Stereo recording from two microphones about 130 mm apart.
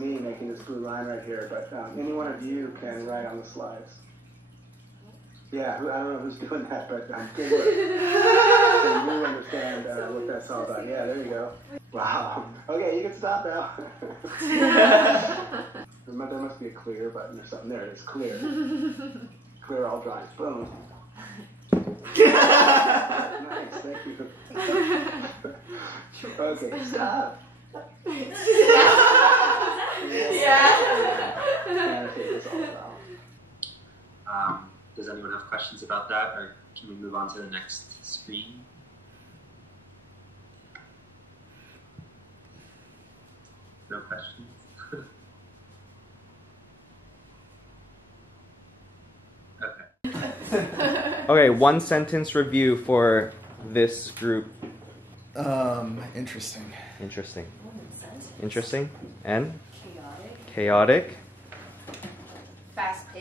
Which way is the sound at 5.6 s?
15° right (ahead or behind).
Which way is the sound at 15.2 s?
15° right (ahead or behind).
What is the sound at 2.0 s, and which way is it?
Speech, 15° right (ahead or behind).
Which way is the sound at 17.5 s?
10° right (ahead or behind).